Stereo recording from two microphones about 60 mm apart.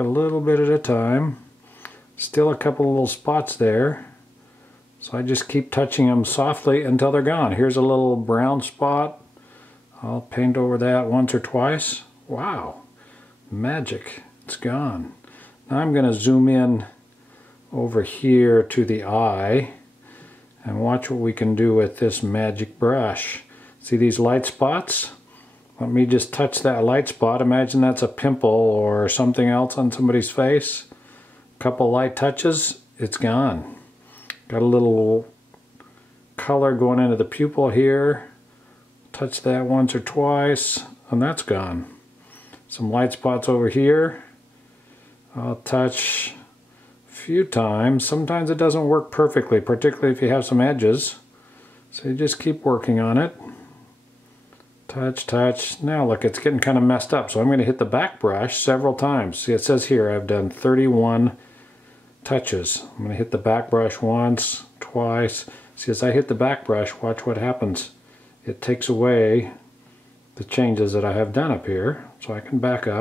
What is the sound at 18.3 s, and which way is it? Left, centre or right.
Speech, left.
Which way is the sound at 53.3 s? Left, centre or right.
Left.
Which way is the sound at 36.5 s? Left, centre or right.
Left.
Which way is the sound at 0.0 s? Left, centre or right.
Left.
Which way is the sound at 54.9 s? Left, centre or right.
Left.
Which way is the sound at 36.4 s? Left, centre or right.
Left.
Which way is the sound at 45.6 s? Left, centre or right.
Left.